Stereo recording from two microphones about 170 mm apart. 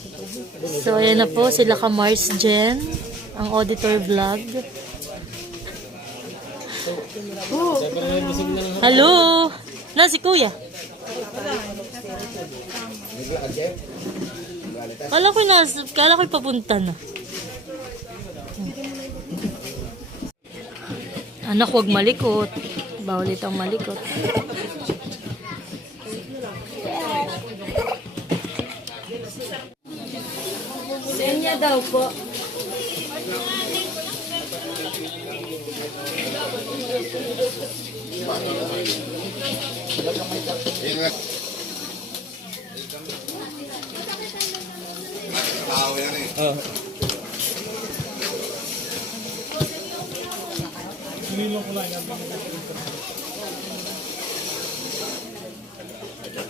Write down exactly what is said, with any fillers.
So, ayan na po sila ka Mars Jen, ang auditor vlog. Oh. Hello! Na si Kuya? Kala ko na, kala ko papunta na. Anak, huwag malikot. Bawal itong malikot. Senya daw po. Ingat. Tahu ya nih. Oh. Ini lo mulai ngambil.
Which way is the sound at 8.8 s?
30° right (ahead or behind).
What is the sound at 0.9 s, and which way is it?
A woman's voice, 25° right (ahead or behind).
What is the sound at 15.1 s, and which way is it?
A woman's voice, 35° right (ahead or behind).